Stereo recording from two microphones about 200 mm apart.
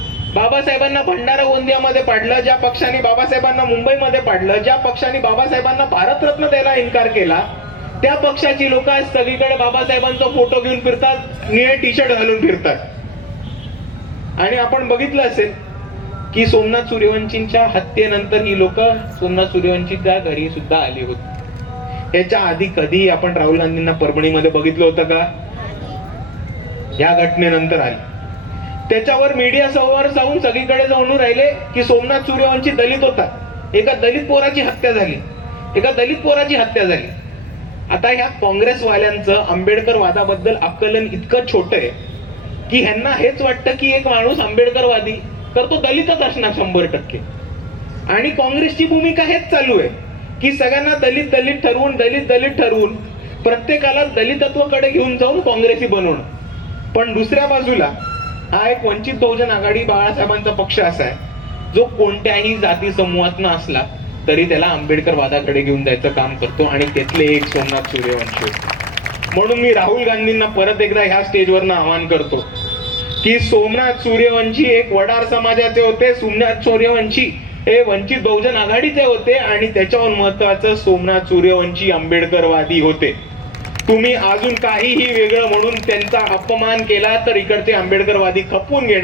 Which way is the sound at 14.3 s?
45° left (ahead or behind).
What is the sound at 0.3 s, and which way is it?
A man's voice, 45° left (ahead or behind).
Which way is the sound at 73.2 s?
45° left (ahead or behind).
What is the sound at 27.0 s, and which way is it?
Speech, 45° left (ahead or behind).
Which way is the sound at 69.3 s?
45° left (ahead or behind).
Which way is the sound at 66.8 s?
45° left (ahead or behind).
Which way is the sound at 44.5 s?
45° left (ahead or behind).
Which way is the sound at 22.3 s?
45° left (ahead or behind).